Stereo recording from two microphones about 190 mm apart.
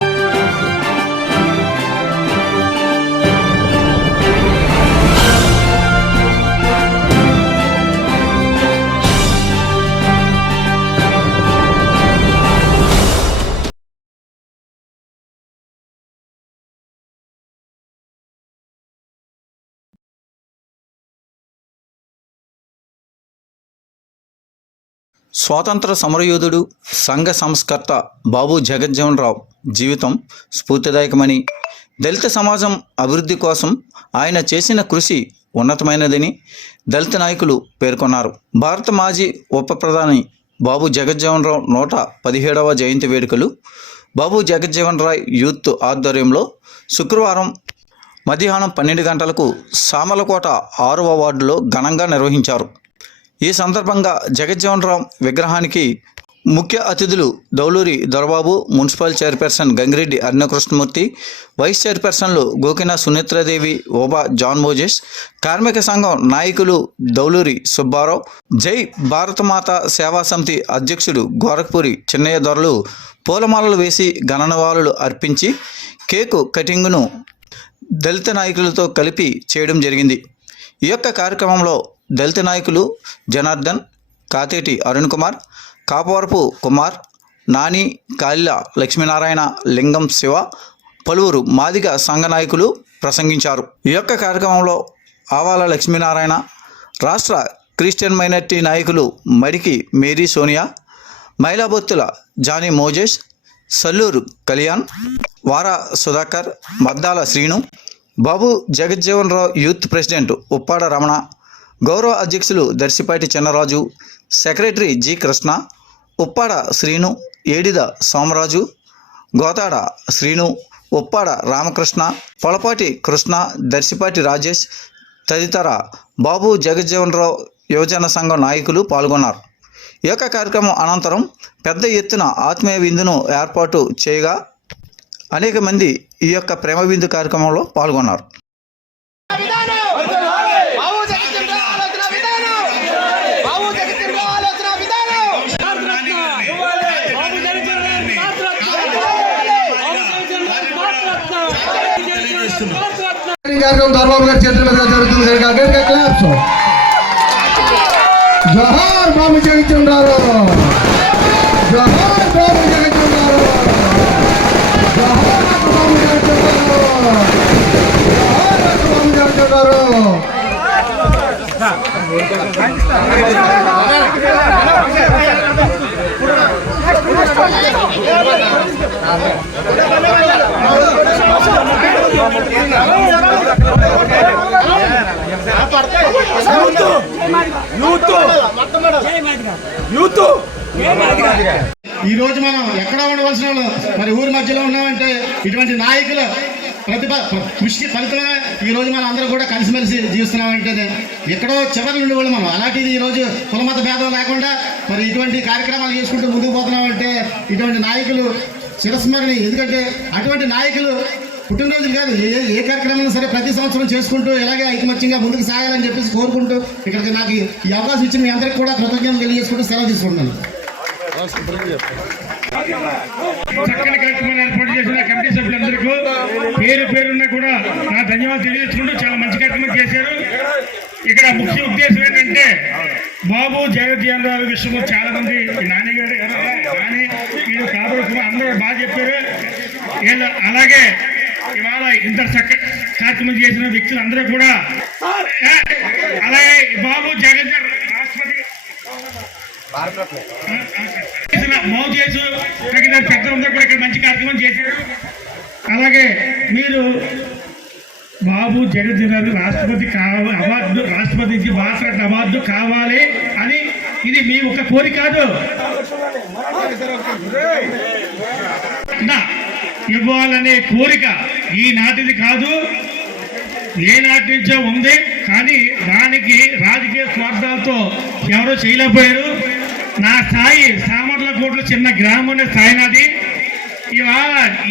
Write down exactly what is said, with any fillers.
స్వాతంత్ర సమరయోధుడు సంఘ సంస్కర్త బాబు జగజ్జీవన్ రావు జీవితం స్ఫూర్తిదాయకమని, దళిత సమాజం అభివృద్ధి కోసం ఆయన చేసిన కృషి ఉన్నతమైనదని దళిత నాయకులు పేర్కొన్నారు. భారత మాజీ ఉప ప్రధాని బాబు జగజ్జీవన్ రావు నూట పదిహేడవ జయంతి వేడుకలు బాబు జగజ్జీవన్ రాయ్ యూత్ ఆధ్వర్యంలో శుక్రవారం మధ్యాహ్నం పన్నెండు గంటలకు సామలకోట ఆరవ వార్డులో ఘనంగా నిర్వహించారు. ఈ సందర్భంగా జగజ్జీవన్ రావు విగ్రహానికి ముఖ్య అతిథులు Dauluri Dorababu, municipal chairperson Gangireddy అరుణకృష్ణమూర్తి, vice చైర్పర్సన్లు Gokina సునేత్రదేవి, ఓబా John Moses, కార్మిక సంఘం నాయకులు దౌలూరి సుబ్బారావు, జై భారతమాత సేవా సమితి అధ్యక్షుడు గోరఖ్పూరి చిన్నయ్య దొరలు పూలమాలలు వేసి ఘననివాళులు అర్పించి కేకు కటింగ్ను దళిత నాయకులతో కలిపి చేయడం జరిగింది. ఈ యొక్క కార్యక్రమంలో దళిత నాయకులు జనార్దన్, కాతేటి అరుణ్ కుమార్, కాపవరపు కుమార్, నాని, కాళ్ళ లక్ష్మీనారాయణ, లింగం శివ, పలువురు మాదిగ సంఘ నాయకులు ప్రసంగించారు. ఈ యొక్క కార్యక్రమంలో ఆవాల లక్ష్మీనారాయణ, రాష్ట్ర క్రిస్టియన్ మైనార్టీ నాయకులు మడికి Mary Sonia, మైలాబొత్తుల Johnny Moses, Salluru Kalyan, వార సుధాకర్, మద్దాల శ్రీను, బాబు జగజ్జీవన్ రావు యూత్ ప్రెసిడెంట్ ఉప్పాడ రమణ, గౌరవ అధ్యక్షులు దర్శిపాటి చిన్నరాజు, సెక్రటరీ జి కృష్ణ, ఉప్పాడ శ్రీను, ఏడిద సోమరాజు, గోతాడ శ్రీను, ఉప్పాడ రామకృష్ణ, పొలపాటి కృష్ణ, దర్శిపాటి రాజేష్ తదితర బాబు జగజ్జీవన్ రావు యువజన సంఘం నాయకులు పాల్గొన్నారు. ఈ యొక్క కార్యక్రమం అనంతరం పెద్ద ఎత్తున ఆత్మీయ విందును ఏర్పాటు చేయగా అనేక మంది ఈ యొక్క ప్రేమ విందు కార్యక్రమంలో పాల్గొన్నారు. దొరబాబు గారి చేతుల మీద జరుగుతుంది కాబట్టి జోహార్ బాబు జగజ్జీవన్ రావు, జోహార్ బాబు జగజ్జీవన్ రావు, జోహార్ బాబు జగజ్జీవన్ రావు, జోహార్ బాబు జగజ్జీవన్ రావు. ఈ రోజు మనం ఎక్కడ ఉండవలసిన వాళ్ళు మరి ఊరి మధ్యలో ఉన్నామంటే ఇటువంటి నాయకుల ప్రతిభ కృషి ఫలితమే ఈ రోజు మనం అందరూ కూడా కలిసిమెలిసి జీవిస్తున్నామంటే ఎక్కడో చివరి నుండి కూడా మనం అలాంటిది ఈ రోజు కులమత భేదం లేకుండా మరి ఇటువంటి కార్యక్రమాలు చేసుకుంటూ ముందుకు పోతున్నామంటే ఇటువంటి నాయకులు చిరస్మరణి. ఎందుకంటే అటువంటి నాయకులు పుట్టినరోజులు కాదు, ఏ ఏ కార్యక్రమం సరే ప్రతి సంవత్సరం చేసుకుంటూ ఇలాగే ఐకమత్యంగా ముందుకు సాగాలని చెప్పేసి కోరుకుంటూ ఇక్కడికి నాకు ఈ అవకాశం ఇచ్చిన మీ అందరికీ కూడా కృతజ్ఞతలు తెలియజేసుకుంటూ సెలవు తీసుకుంటున్నాను. చక్కని కార్యక్రమాన్ని ఏర్పాటు చేసిన కమిటీ సభ్యులందరికీ పేరు పేరున్నా కూడా నా ధన్యవాదాలు తెలియజేసుకుంటూ చాలా మంచి కార్యక్రమం చేశారు. ఇక్కడ ముఖ్య ఉద్దేశం ఏంటంటే బాబు జగజ్జీవన్ రావు విషయంలో చాలా మంది నాని గారు నాని మీరు కాబట్టి అందరూ బాగా చెప్పారు. అలాగే ఇవాళ ఇంత చక్క కార్యక్రమం చేసిన వ్యక్తులు అందరూ కూడా అలాగే బాబు జగజ్జీవన్ రాష్ట్రపతి మౌజ్ చేసు తగిన పెద్దలందరూ కూడా ఇక్కడ మంచి కార్యక్రమం చేశారు. అలాగే మీరు బాబు జగజ్జీవన్ రాష్ట్రపతి కావాలి అవార్డు రాష్ట్రపతికి భారతరత్న అవార్డు కావాలి అని ఇది మీ ఒక కోరిక కాదు, ఇవ్వాలనే కోరిక ఈనాటిది కాదు, ఏనాటి నుంచో ఉంది. కానీ దానికి రాజకీయ స్వార్థాలతో ఎవరో చేయలేకపోయారు. నా స్థాయి సామర్ల కోట్లు చిన్న గ్రామం స్థాయి నాది. ఇవాళ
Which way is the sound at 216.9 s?
60° right (ahead or behind).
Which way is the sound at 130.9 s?
15° left (ahead or behind).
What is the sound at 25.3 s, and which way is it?
Speech, 35° left (ahead or behind).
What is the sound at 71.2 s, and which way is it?
Speech, 25° left (ahead or behind).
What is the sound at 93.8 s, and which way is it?
Speech, 40° left (ahead or behind).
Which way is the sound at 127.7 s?
30° left (ahead or behind).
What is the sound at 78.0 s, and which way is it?
Speech, 25° left (ahead or behind).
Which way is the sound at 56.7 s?
30° left (ahead or behind).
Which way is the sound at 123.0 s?
20° left (ahead or behind).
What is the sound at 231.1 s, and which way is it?
A man's voice, 60° right (ahead or behind).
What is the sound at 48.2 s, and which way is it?
Speech, 30° left (ahead or behind).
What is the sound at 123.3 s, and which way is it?
Speech, 30° left (ahead or behind).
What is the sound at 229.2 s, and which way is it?
A man's voice, 55° right (ahead or behind).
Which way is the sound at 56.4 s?
20° left (ahead or behind).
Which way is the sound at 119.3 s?
35° left (ahead or behind).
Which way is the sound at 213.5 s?
65° right (ahead or behind).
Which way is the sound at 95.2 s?
35° left (ahead or behind).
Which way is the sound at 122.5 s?
35° left (ahead or behind).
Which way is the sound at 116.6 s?
25° left (ahead or behind).